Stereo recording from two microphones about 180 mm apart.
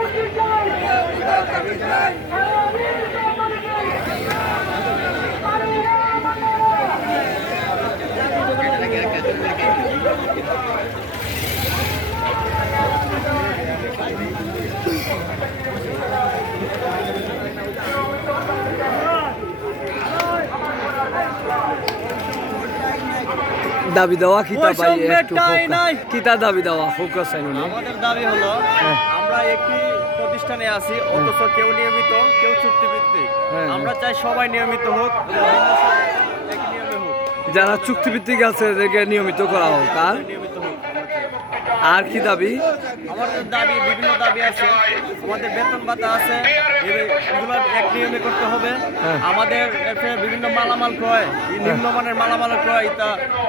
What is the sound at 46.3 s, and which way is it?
Speech, 70° right (ahead or behind).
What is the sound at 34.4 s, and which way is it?
A man's voice, 10° right (ahead or behind).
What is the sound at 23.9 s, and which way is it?
A man's voice, centre (ahead or behind).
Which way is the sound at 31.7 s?
75° right (ahead or behind).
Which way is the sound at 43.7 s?
70° right (ahead or behind).